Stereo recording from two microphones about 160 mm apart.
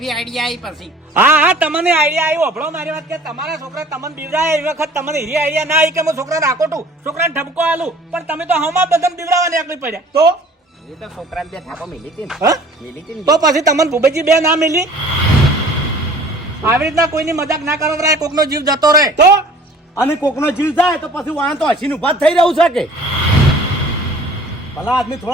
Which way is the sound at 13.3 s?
25° right (ahead or behind).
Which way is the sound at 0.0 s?
Centre (ahead or behind).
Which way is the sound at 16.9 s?
20° right (ahead or behind).